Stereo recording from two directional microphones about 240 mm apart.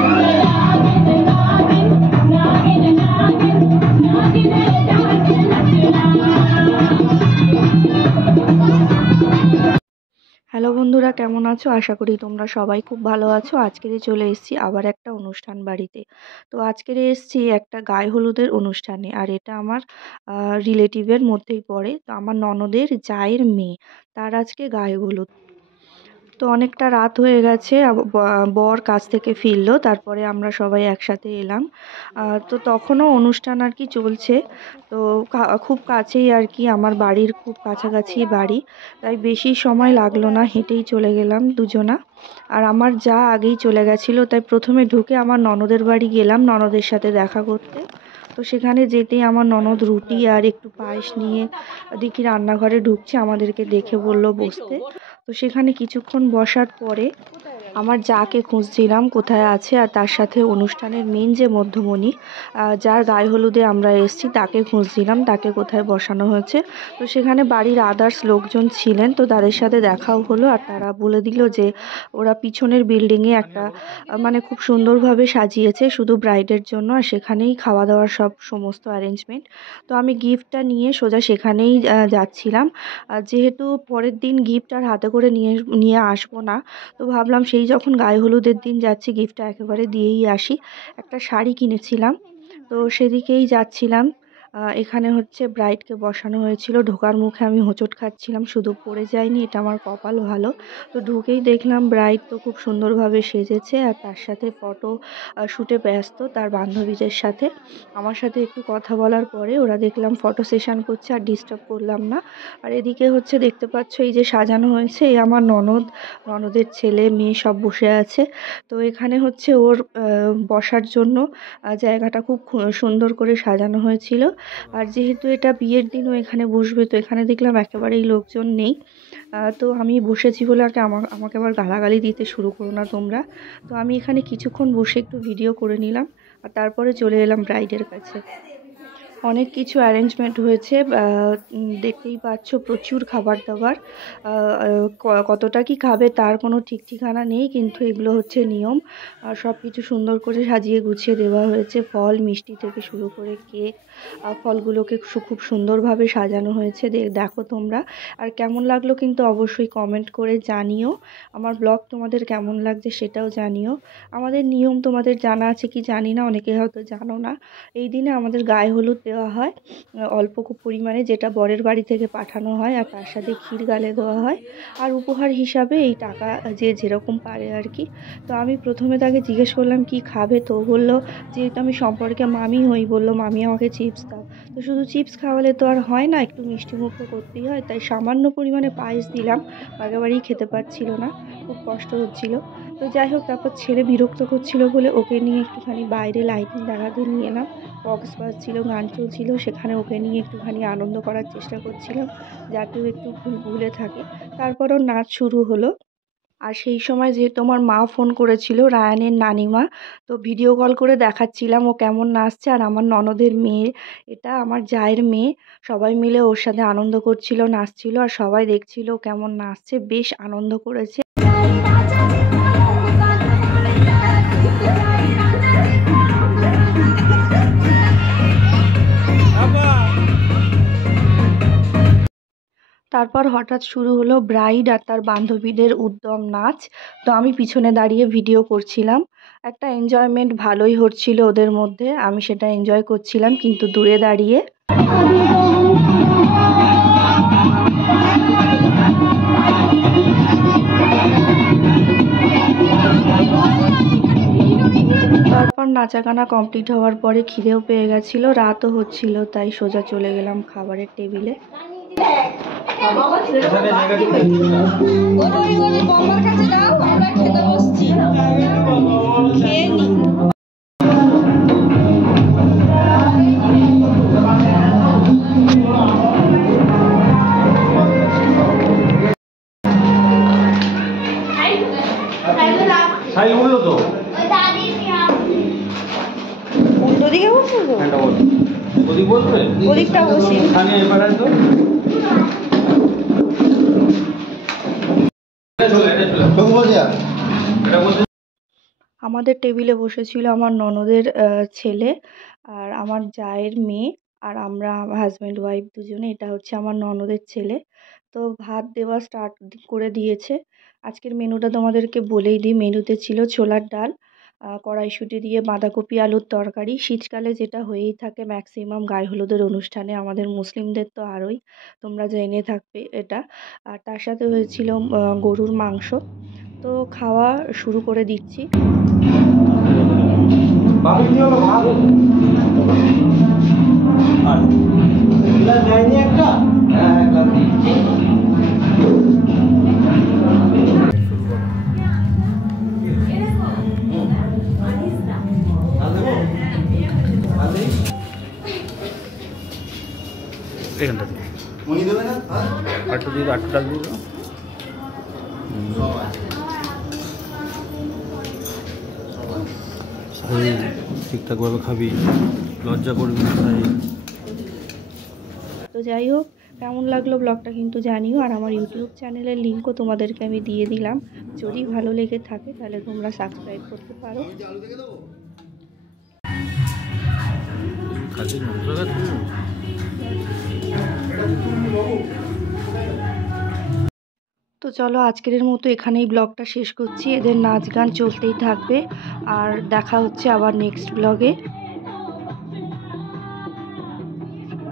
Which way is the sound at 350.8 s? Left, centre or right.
Centre.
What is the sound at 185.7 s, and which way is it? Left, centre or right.
A woman's voice, right.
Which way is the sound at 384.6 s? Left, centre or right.
Right.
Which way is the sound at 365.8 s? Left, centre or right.
Right.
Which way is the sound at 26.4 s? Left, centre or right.
Right.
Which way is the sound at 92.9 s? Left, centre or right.
Right.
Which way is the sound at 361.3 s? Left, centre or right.
Centre.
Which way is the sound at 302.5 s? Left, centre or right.
Right.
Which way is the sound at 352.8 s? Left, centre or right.
Centre.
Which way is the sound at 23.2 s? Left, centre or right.
Right.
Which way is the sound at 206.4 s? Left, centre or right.
Right.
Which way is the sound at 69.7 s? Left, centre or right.
Right.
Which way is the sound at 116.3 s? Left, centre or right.
Right.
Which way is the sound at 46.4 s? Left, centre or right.
Right.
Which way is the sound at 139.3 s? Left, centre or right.
Right.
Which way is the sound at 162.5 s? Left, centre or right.
Right.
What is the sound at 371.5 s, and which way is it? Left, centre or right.
A woman's voice, right.